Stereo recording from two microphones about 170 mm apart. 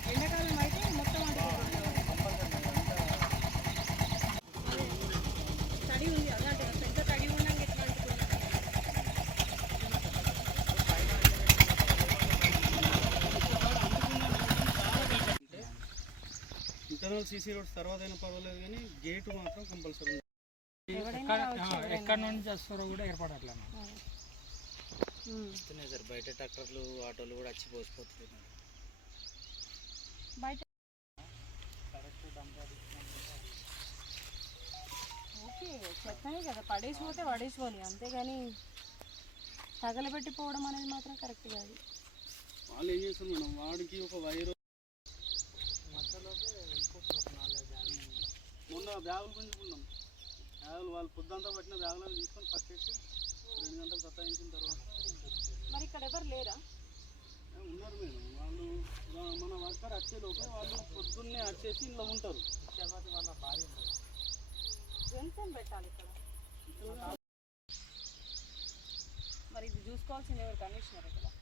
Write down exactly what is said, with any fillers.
ఎండాకాలం అయితే మొత్తం తడి ఉంది అదే పెద్ద తడి ఉండగా ఎట్లా అంటుకున్నాను. ఇంటర్నల్ సీసీ రోడ్స్ తర్వాత అయినా పర్వాలేదు కానీ గేటు మాత్రం కంపల్సరీ. ఎక్కడ నుంచి వస్తారో కూడా ఏర్పడట్లే వస్తున్నాయి సార్. బయట ట్రాక్టర్లు ఆటోలు కూడా వచ్చి పోసిపోతున్నాయి. బయట కరెక్ట్ ఓకే చెత్తనే కదా పడేసిపోతే పడేసిపోని, అంతేగాని తగలబెట్టిపోవడం అనేది మాత్రం కరెక్ట్ కాదు. వాళ్ళు ఏం చేస్తారు మేడం, వాడికి ఒక వైరు మధ్యలోకి వెళ్ళిపోతారు. ఒక నాలుగైదు బ్యాగులు మొన్న బ్యాగులు గుంజుకున్నాం. బ్యాగులు వాళ్ళు పొద్దుంతా పట్టిన బ్యాగులను తీసుకొని పట్టేసి రెండు గంటలు సత్తాయించిన తర్వాత మరి ఇక్కడ ఎవరు లేరా? ఉన్నారు మేడం. వాళ్ళు మన వర్కర్ వచ్చే లోపే వాళ్ళు పొద్దున్నే వచ్చేసి ఇంట్లో ఉంటారు. వాళ్ళ భార్య ఉంటారు. ఎంత పెట్టాలి ఇక్కడ మరి ఇది చూసుకోవాల్సింది ఎవరు కమిషనర్ ఇక్కడ?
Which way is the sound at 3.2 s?
65° left (ahead or behind).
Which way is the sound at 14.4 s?
15° left (ahead or behind).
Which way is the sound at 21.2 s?
70° left (ahead or behind).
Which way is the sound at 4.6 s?
35° right (ahead or behind).